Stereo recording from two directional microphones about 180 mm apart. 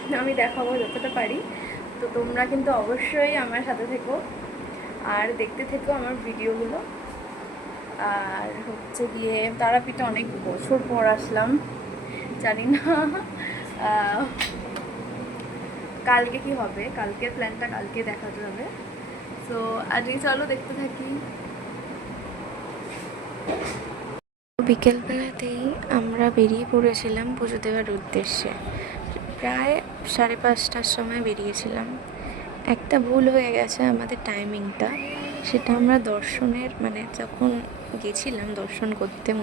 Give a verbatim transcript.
আমি দেখাবো যতটা পারি। তো তোমরা কিন্তু অবশ্যই আমার সাথে থেকো আর দেখতে থেকো আমার ভিডিওগুলো। আর হচ্ছে গিয়ে তারাপীঠে অনেক বছর পর আসলাম, জানি না কালকে কি হবে, কালকে প্ল্যানটা কালকে দেখাতে হবে। সো আজকে চলো দেখতে থাকি। বিকেলবেলাতেই আমরা বেরিয়ে পড়েছিলাম পুজো দেওয়ার উদ্দেশ্যে। প্রায় সাড়ে পাঁচটার সময় বেরিয়েছিলাম। একটা ভুল হয়ে গেছে আমাদের টাইমিংটা, সেটা আমরা দর্শনের মানে যখন গেছিলাম দর্শন করতে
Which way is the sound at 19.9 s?
15° left (ahead or behind).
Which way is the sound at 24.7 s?
55° right (ahead or behind).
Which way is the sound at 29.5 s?
60° right (ahead or behind).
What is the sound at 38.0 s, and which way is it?
Speech, 50° right (ahead or behind).